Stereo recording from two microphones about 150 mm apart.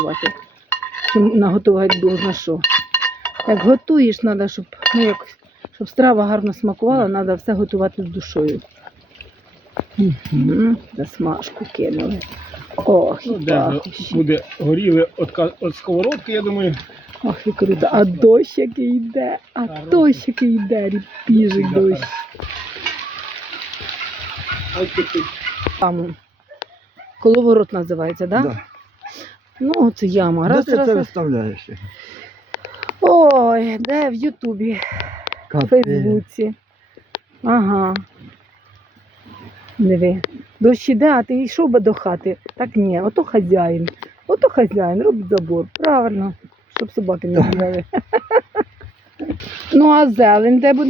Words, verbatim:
готувати, чим наготувати должна що. Як готуєш, треба, щоб, ну, як, щоб страва гарно смакувала, треба все готувати з душою. Угу. Засмажку кинули. Ох, ну, де буде горіли від сковородки, я думаю. Ох, і круто. А дощ який йде, а дощ який йде, ріпіжик дощ. Там коловорот називається, так? Да? Да. Ну, це яма. Раз, де раз, ти це виставляєш? Ой, де в Ютубі, в Фейсбуці. Ага. Диви. Дощ іде, а ти йшов би до хати. Так ні, ото хазяїн. Ото хазяїн робить забор. Правильно, щоб собаки не гуляли. Ну, а зелень де буде?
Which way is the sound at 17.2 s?
20° right (ahead or behind).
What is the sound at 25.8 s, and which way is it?
Speech, 35° right (ahead or behind).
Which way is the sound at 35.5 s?
30° right (ahead or behind).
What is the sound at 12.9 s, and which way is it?
Speech, 30° right (ahead or behind).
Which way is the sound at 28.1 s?
25° right (ahead or behind).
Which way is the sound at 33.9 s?
15° right (ahead or behind).